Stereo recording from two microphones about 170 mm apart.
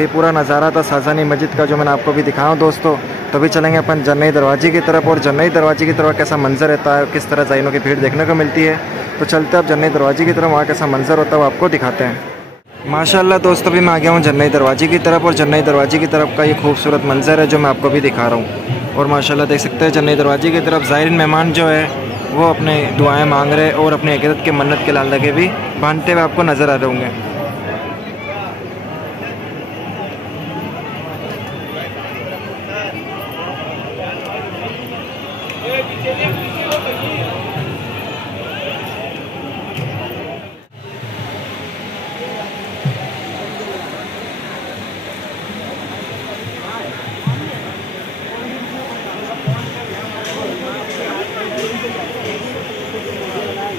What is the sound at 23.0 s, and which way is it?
A man's voice, 5° left (ahead or behind).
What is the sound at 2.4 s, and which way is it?
Speech, 15° right (ahead or behind).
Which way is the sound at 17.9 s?
10° right (ahead or behind).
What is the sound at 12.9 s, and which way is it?
Speech, 15° right (ahead or behind).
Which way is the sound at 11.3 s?
5° right (ahead or behind).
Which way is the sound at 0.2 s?
5° right (ahead or behind).